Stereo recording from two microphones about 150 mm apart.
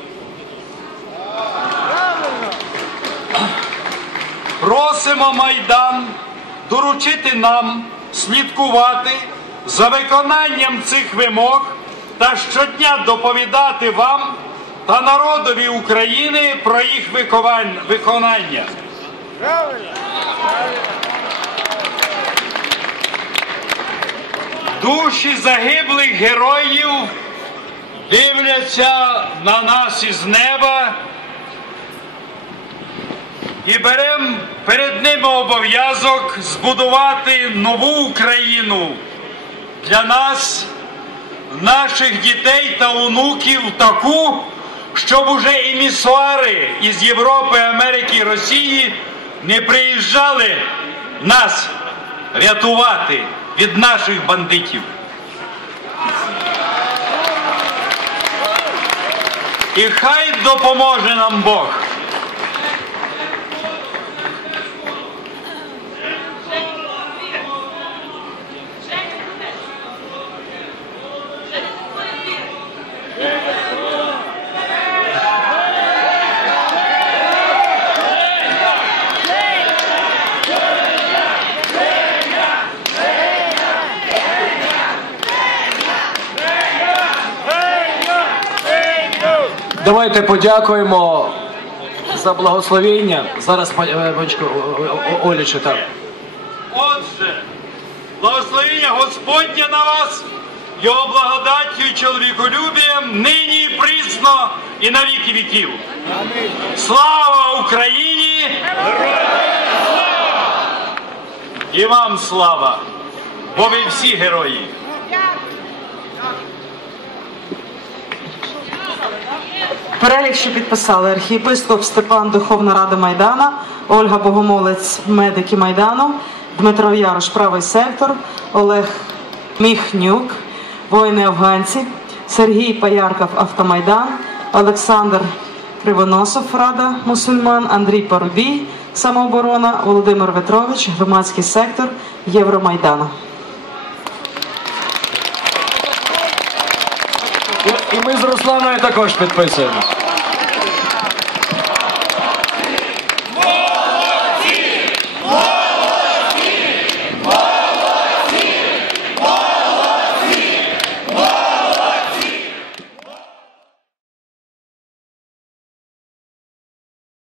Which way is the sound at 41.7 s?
30° right (ahead or behind).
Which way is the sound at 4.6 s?
30° right (ahead or behind).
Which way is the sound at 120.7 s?
30° right (ahead or behind).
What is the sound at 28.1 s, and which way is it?
A man's voice, 35° left (ahead or behind).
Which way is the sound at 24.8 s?
15° left (ahead or behind).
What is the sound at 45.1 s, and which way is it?
A man's voice, 30° right (ahead or behind).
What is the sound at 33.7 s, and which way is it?
A man's voice, 20° left (ahead or behind).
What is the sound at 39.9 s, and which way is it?
A man's voice, 25° right (ahead or behind).